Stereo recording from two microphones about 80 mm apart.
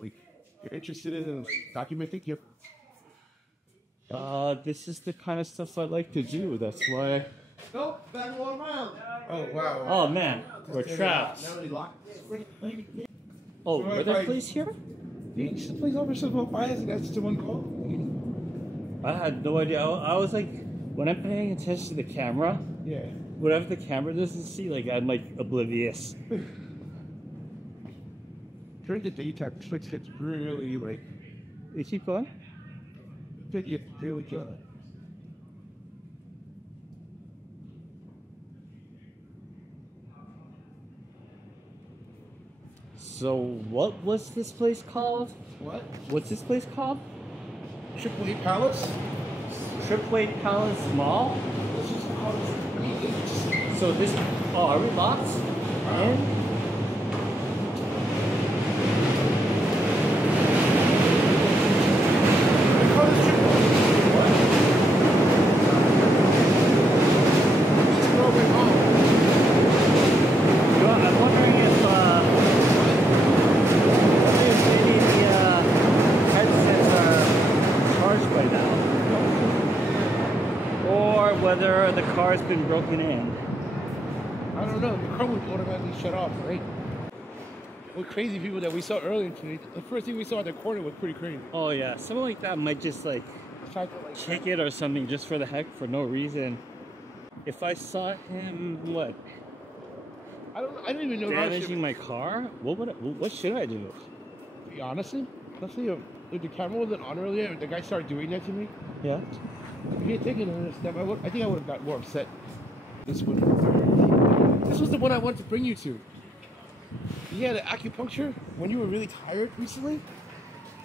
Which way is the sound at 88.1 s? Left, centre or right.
Centre.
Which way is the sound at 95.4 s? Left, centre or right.
Right.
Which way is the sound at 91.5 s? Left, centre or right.
Right.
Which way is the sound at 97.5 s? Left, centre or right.
Right.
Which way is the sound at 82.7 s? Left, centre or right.
Right.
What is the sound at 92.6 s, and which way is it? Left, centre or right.
Speech, right.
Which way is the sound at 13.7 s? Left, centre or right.
Right.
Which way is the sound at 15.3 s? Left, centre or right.
Centre.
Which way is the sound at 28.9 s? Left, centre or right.
Centre.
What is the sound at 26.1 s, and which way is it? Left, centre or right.
A man's voice, centre.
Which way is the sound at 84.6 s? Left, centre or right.
Centre.